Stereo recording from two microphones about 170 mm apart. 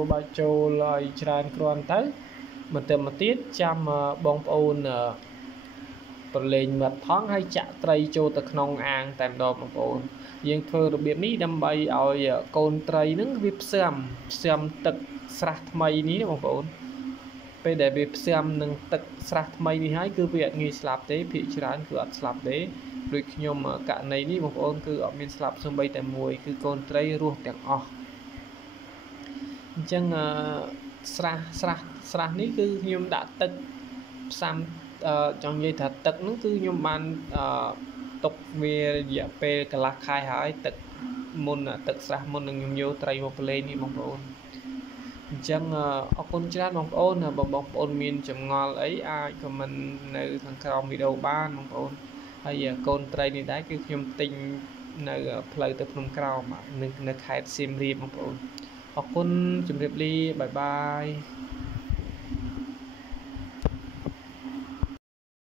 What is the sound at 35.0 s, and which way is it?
Speech, 15° right (ahead or behind).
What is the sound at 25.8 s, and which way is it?
Speech, 10° right (ahead or behind).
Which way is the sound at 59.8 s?
5° right (ahead or behind).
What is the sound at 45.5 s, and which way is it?
Speech, 5° right (ahead or behind).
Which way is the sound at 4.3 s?
5° right (ahead or behind).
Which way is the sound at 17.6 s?
10° right (ahead or behind).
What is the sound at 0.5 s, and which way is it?
Speech, 15° right (ahead or behind).